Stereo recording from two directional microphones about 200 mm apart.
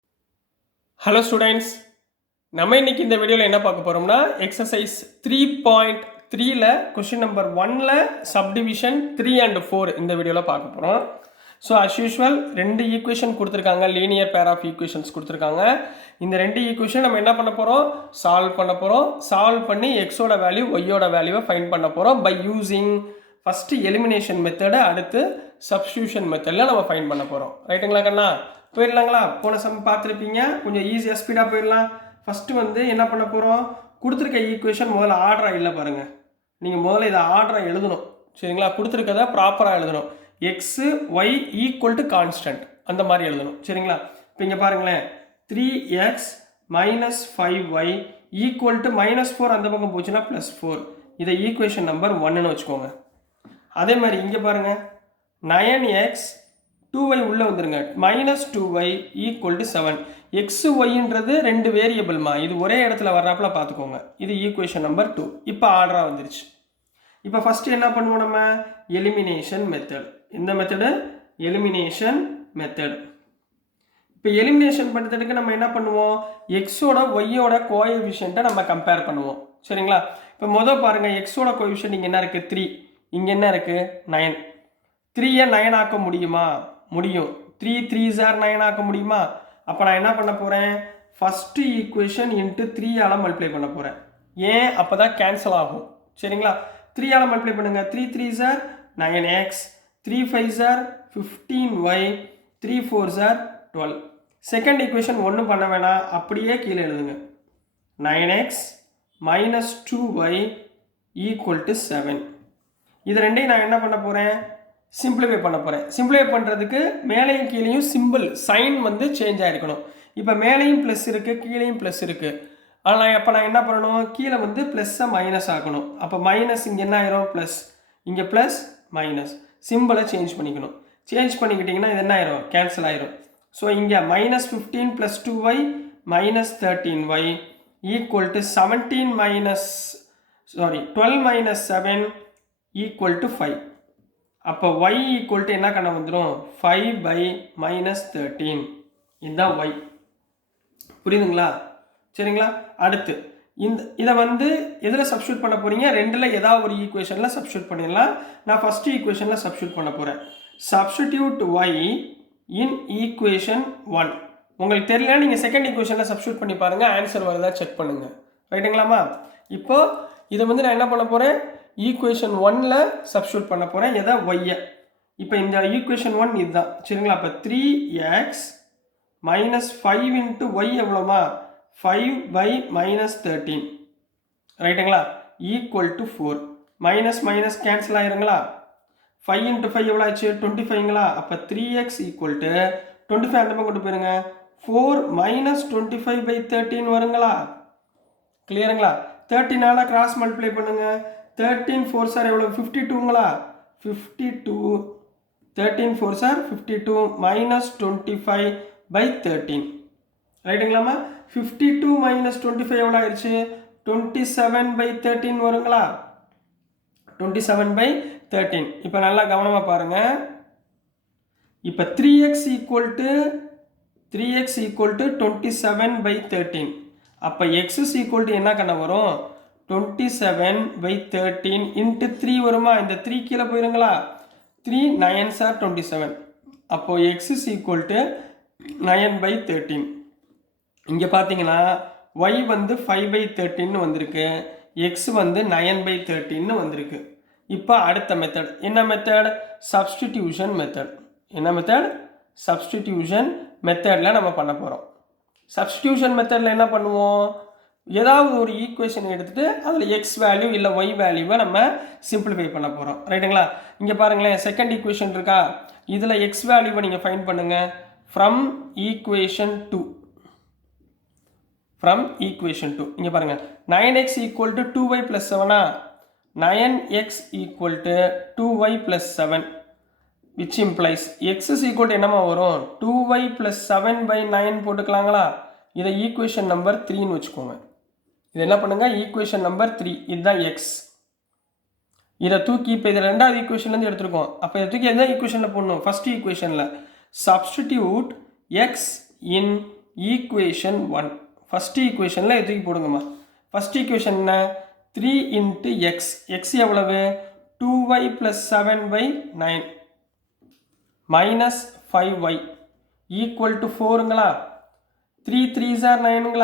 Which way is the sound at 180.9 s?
35° left (ahead or behind).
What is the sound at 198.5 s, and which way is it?
Speech, 30° left (ahead or behind).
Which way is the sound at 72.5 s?
45° left (ahead or behind).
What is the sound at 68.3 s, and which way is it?
Speech, 45° left (ahead or behind).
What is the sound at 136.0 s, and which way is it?
Speech, 35° left (ahead or behind).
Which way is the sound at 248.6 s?
30° left (ahead or behind).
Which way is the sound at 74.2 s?
45° left (ahead or behind).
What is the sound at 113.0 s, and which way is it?
Speech, 40° left (ahead or behind).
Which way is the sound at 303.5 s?
35° left (ahead or behind).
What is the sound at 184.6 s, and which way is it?
Speech, 35° left (ahead or behind).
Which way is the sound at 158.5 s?
40° left (ahead or behind).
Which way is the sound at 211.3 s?
45° left (ahead or behind).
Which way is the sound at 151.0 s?
40° left (ahead or behind).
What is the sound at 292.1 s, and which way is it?
Speech, 25° left (ahead or behind).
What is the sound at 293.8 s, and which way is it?
A man's voice, 30° left (ahead or behind).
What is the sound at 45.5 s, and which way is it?
Speech, 45° left (ahead or behind).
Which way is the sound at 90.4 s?
45° left (ahead or behind).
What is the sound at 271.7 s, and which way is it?
Speech, 35° left (ahead or behind).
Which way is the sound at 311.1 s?
30° left (ahead or behind).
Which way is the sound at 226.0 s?
35° left (ahead or behind).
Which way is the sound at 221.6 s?
35° left (ahead or behind).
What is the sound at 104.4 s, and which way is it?
Speech, 40° left (ahead or behind).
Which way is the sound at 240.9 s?
35° left (ahead or behind).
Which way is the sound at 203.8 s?
35° left (ahead or behind).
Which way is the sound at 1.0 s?
30° left (ahead or behind).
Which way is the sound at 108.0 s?
40° left (ahead or behind).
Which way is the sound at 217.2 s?
45° left (ahead or behind).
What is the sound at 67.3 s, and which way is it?
Speech, 45° left (ahead or behind).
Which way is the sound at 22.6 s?
35° left (ahead or behind).